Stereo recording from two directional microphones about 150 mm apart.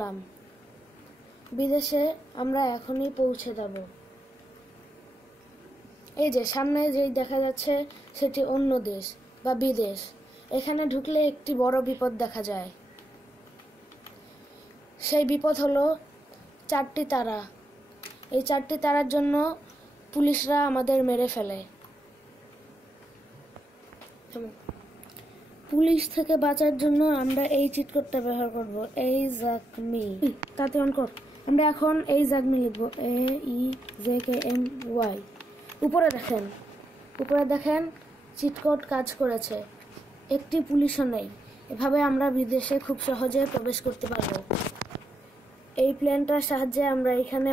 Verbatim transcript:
বিদেশে আমরা এখনই পৌঁছে যাব। এই যে সামনে যেই দেখা যাচ্ছে সেটি অন্য দেশ বা বিদেশ। এখানে ঢুকলে একটি বড় বিপদ দেখা যায়। সেই বিপদ হলো চারটি তারা। এই চারটি তারার জন্য পুলিশরা আমাদের মেরে ফেলে। পুলিশ থেকে বাঁচার জন্য আমরা এই চিট কোডটা ব্যবহার করব, এই জাকমি। তাতে অন কর। আমরা এখন এই জাকমি লিখব, এ E J K M Y. উপরে দেখেন, উপরে দেখেন চিট কোড কাজ করেছে, একটি পুলিশও নেই। এভাবে আমরা বিদেশে খুব সহজে প্রবেশ করতে পারবো। এই প্ল্যানটার সাহায্যে আমরা এখানে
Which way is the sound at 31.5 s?
40° left (ahead or behind).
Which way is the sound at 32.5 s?
35° left (ahead or behind).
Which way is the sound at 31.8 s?
20° left (ahead or behind).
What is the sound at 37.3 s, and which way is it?
Speech, 10° right (ahead or behind).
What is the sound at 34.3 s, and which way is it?
Speech, 25° left (ahead or behind).